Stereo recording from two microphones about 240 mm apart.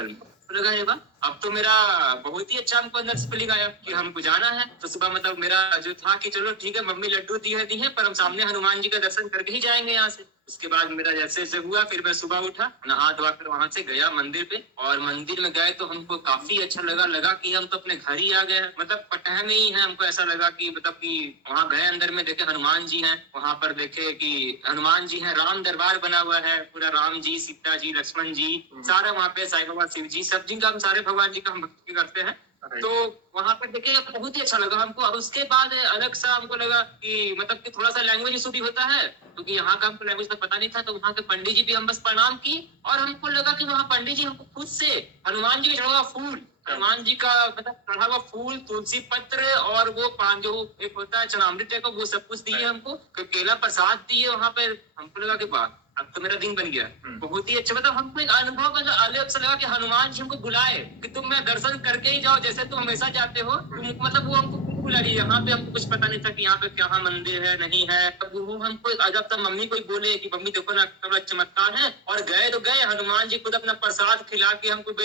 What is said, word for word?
अरे वाह, अब तो मेरा बहुत ही अच्छा हमको अंदर से फीलिंग आया कि हमको जाना है। तो सुबह मतलब मेरा जो था कि चलो ठीक है, मम्मी लड्डू दी है दी है पर हम सामने हनुमान जी का दर्शन करके ही जाएंगे यहाँ से। उसके बाद मेरा जैसे जैसे हुआ, फिर मैं सुबह उठा, नहा धोआ कर वहां से गया मंदिर पे। और मंदिर में गए तो हमको काफी अच्छा लगा लगा कि हम तो अपने घर ही आ गए हैं, मतलब पटना में ही है। हमको ऐसा लगा कि मतलब कि वहाँ गए, अंदर में देखे हनुमान जी हैं, वहां पर देखे कि हनुमान जी हैं, राम दरबार बना हुआ है पूरा, राम जी, सीता जी, लक्ष्मण जी, सारा वहाँ पे साईं बाबा, शिव जी, सब जी का हम सारे भगवान जी का हम भक्ति करते हैं। तो वहां पर देखे बहुत ही अच्छा लगा हमको। और उसके बाद अलग सा हमको लगा कि मतलब कि थोड़ा सा लैंग्वेज इशू भी होता है, क्योंकि यहाँ का हमको लैंग्वेज तो पता नहीं था। तो वहाँ के पंडित जी भी हम बस प्रणाम की, और हमको लगा कि वहाँ पंडित जी हमको खुद से हनुमान जी का चढ़ा हुआ फूल, हनुमान जी का मतलब चढ़ा हुआ फूल, तुलसी पत्र और वो पान जो एक होता है चरणामृत का, वो सब कुछ दिए हमको, केला प्रसाद दिए वहाँ पे। हमको लगा कि वाह, अब तो मेरा दिन बन गया। बहुत ही अच्छा, मतलब हमको एक अनुभव मतलब अलग से लगा कि हनुमान जी हमको बुलाए कि तुम मैं दर्शन करके ही जाओ, जैसे तुम हमेशा जाते हो। मतलब वो हमको बुला रही है। यहाँ पे हमको कुछ पता नहीं था कि यहाँ पे क्या मंदिर है नहीं है। वो हमको जब तक मम्मी कोई बोले कि मम्मी देखो ना, चमत्कार है, और गए तो गए, हनुमान जी खुद अपना प्रसाद खिला के हमको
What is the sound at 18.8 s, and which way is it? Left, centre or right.
A man's voice, centre.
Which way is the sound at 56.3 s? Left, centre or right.
Centre.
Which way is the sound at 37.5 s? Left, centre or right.
Right.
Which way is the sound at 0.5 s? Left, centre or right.
Centre.